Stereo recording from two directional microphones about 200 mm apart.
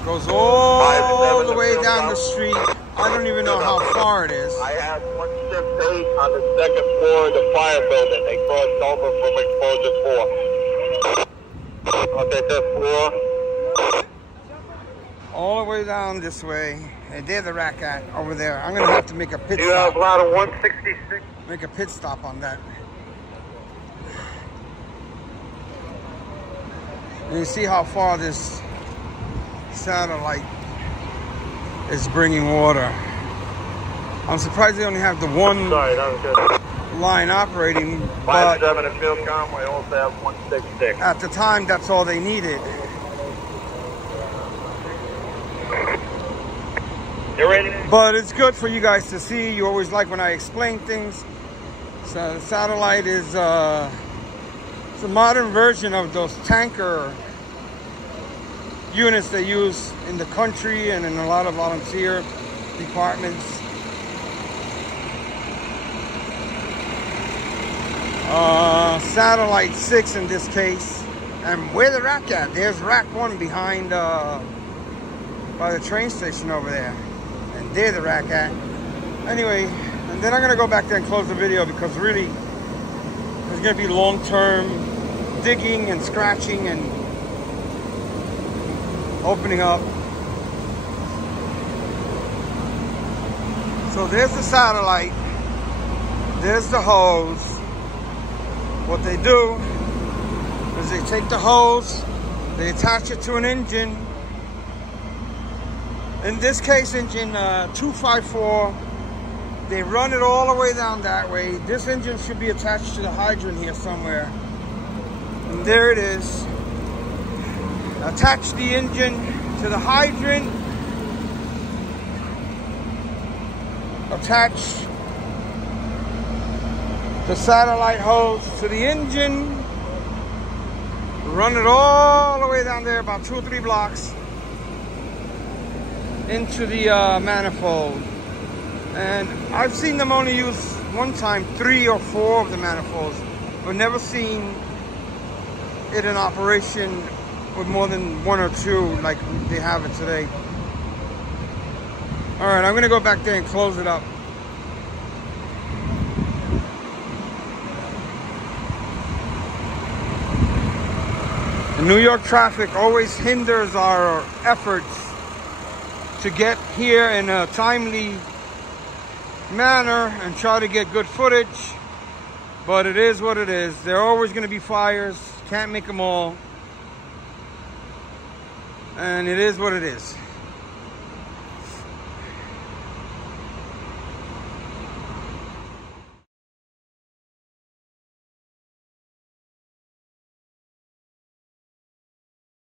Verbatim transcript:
Goes all the way down the street. I don't even know how far it is. I have one shift eight on the second floor of the fire building. They crossed over from exposure four. Okay, that floor. All the way down this way. And they're the rack at over there. I'm gonna have to make a pit you stop. You have a lot of one sixty-six. Make a pit stop on that. And you see how far this satellite is bringing water. I'm surprised they only have the one Sorry, that was good. line operating. Five seven at Fieldcom. We also have one sixty-six. At the time, that's all they needed. You ready? But it's good for you guys to see. You always like when I explain things. So the satellite is uh, it's a modern version of those tanker units they use in the country and in a lot of volunteer departments. Uh, satellite six in this case. And where the rack at? There's rack one behind uh, by the train station over there. And there the rack at. Anyway, and then I'm gonna go back there and close the video because really there's gonna be long-term digging and scratching and opening up. So there's the satellite. There's the hose. What they do is they take the hose, they attach it to an engine. In this case, engine uh, two five four. They run it all the way down that way. This engine should be attached to the hydrant here somewhere. And there it is. Attach the engine to the hydrant. Attach the satellite hose to the engine. Run it all the way down there, about two or three blocks, into the uh, manifold. And I've seen them only use one time three or four of the manifolds, but never seen it in operation with more than one or two like they have it today. All right, I'm gonna go back there and close it up. The New York traffic always hinders our efforts to get here in a timely manner and try to get good footage, but it is what it is. There are always going to be fires, can't make them all, and it is what it is.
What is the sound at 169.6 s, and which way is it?
Speech, 10° left (ahead or behind).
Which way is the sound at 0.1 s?
20° left (ahead or behind).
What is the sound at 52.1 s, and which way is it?
Speech, 20° left (ahead or behind).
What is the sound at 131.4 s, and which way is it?
Speech, 20° left (ahead or behind).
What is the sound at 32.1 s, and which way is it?
Speech, 20° left (ahead or behind).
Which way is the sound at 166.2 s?
5° left (ahead or behind).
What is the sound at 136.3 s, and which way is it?
Speech, 5° left (ahead or behind).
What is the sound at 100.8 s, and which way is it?
Speech, 20° left (ahead or behind).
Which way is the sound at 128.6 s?
10° left (ahead or behind).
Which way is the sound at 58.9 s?
20° left (ahead or behind).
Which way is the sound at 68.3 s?
20° left (ahead or behind).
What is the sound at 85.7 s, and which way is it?
Speech, 15° left (ahead or behind).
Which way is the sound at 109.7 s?
15° left (ahead or behind).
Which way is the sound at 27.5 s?
20° left (ahead or behind).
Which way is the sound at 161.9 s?
20° left (ahead or behind).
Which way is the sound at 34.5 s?
15° left (ahead or behind).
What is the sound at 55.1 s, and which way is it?
Speech, 20° left (ahead or behind).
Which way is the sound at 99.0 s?
15° left (ahead or behind).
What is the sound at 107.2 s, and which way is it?
Speech, 30° left (ahead or behind).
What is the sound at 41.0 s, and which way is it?
Speech, 15° left (ahead or behind).